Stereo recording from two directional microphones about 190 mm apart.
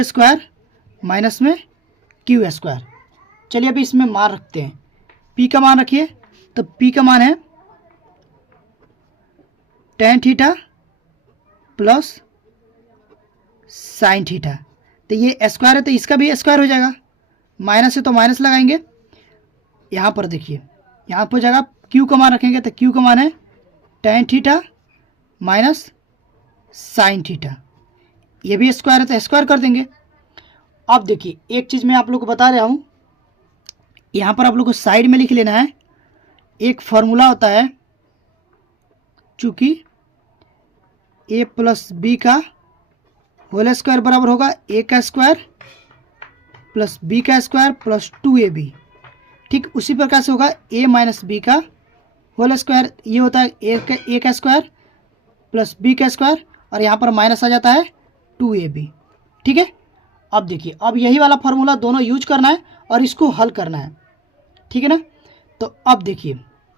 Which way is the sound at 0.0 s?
45° right (ahead or behind).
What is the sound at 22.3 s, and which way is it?
A woman's voice, 40° right (ahead or behind).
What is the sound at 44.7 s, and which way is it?
Speech, 35° right (ahead or behind).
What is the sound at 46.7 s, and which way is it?
A woman's voice, 40° right (ahead or behind).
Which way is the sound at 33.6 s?
35° right (ahead or behind).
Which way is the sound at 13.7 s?
45° right (ahead or behind).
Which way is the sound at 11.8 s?
45° right (ahead or behind).